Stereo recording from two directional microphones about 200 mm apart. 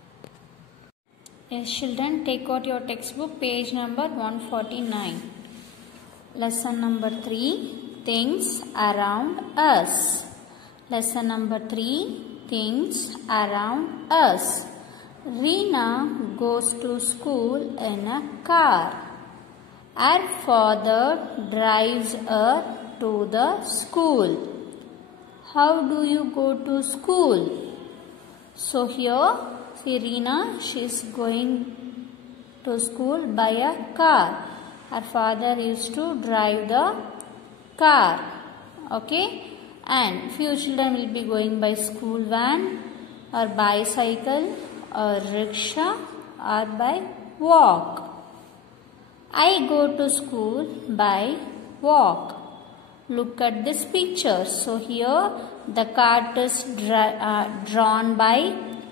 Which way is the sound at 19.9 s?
20° left (ahead or behind).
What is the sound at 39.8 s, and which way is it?
A woman's voice, 20° left (ahead or behind).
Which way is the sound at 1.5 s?
30° left (ahead or behind).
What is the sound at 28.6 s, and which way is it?
A woman's voice, 20° left (ahead or behind).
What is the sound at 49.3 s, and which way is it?
A woman's voice, 25° left (ahead or behind).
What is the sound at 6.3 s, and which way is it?
A woman's voice, 20° left (ahead or behind).